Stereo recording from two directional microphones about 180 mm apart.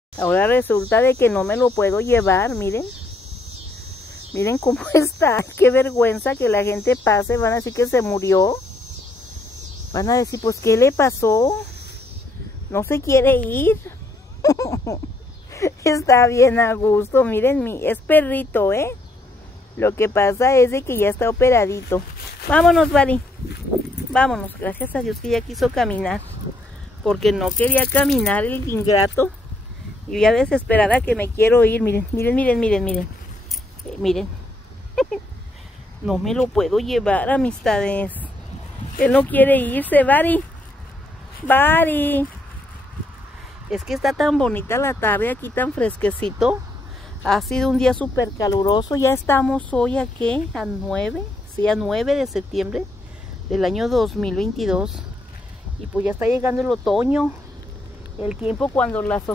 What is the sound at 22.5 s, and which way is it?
Speech, 5° left (ahead or behind).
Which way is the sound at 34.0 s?
Centre (ahead or behind).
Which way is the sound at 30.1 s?
5° left (ahead or behind).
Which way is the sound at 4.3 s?
15° left (ahead or behind).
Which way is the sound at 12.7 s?
15° left (ahead or behind).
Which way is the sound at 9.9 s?
20° left (ahead or behind).